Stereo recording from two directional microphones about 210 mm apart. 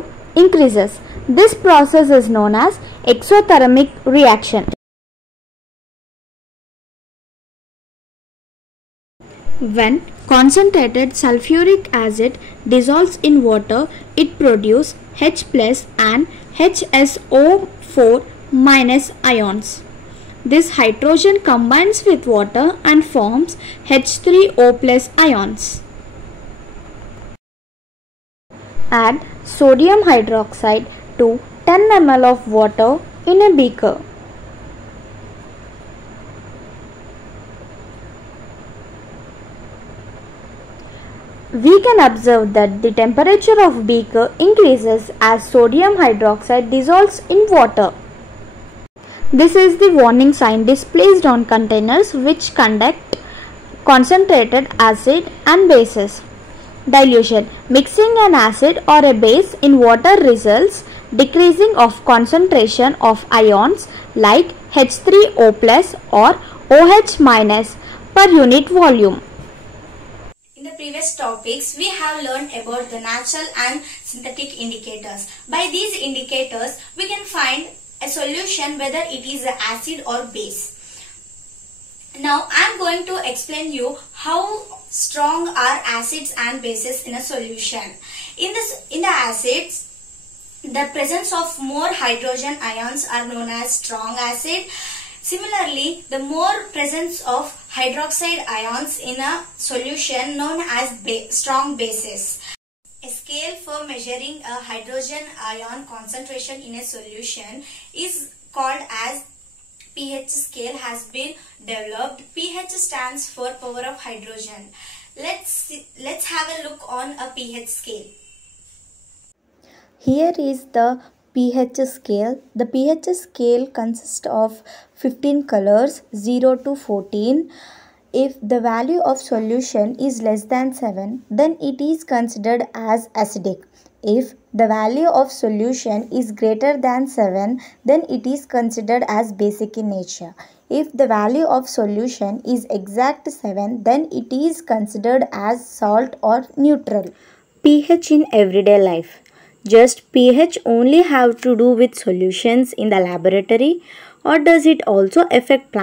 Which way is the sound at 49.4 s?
10° left (ahead or behind).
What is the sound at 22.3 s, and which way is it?
A woman's voice, 30° left (ahead or behind).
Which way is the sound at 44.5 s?
10° left (ahead or behind).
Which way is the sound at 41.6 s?
15° left (ahead or behind).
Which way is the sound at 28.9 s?
15° left (ahead or behind).